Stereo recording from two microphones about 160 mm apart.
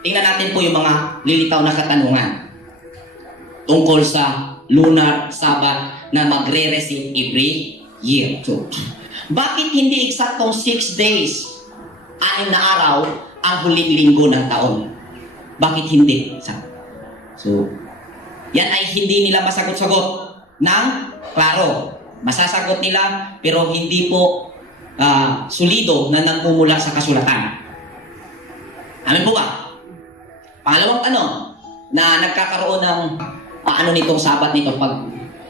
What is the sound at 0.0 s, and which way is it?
A man's voice, 45° right (ahead or behind).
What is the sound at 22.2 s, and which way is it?
A man's voice, 45° right (ahead or behind).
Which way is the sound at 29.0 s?
45° right (ahead or behind).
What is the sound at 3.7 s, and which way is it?
A man's voice, 45° right (ahead or behind).